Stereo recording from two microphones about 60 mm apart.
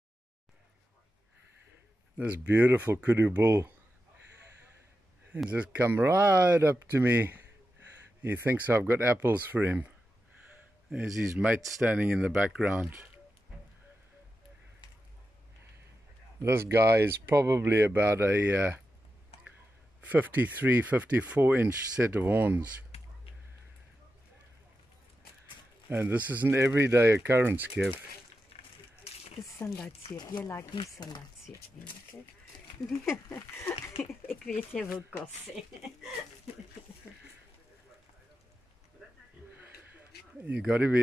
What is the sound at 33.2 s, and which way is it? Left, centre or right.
Speech, left.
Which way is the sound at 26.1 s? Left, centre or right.
Right.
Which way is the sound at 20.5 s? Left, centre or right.
Right.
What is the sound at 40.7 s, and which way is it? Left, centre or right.
Speech, right.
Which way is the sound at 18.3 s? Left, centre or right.
Right.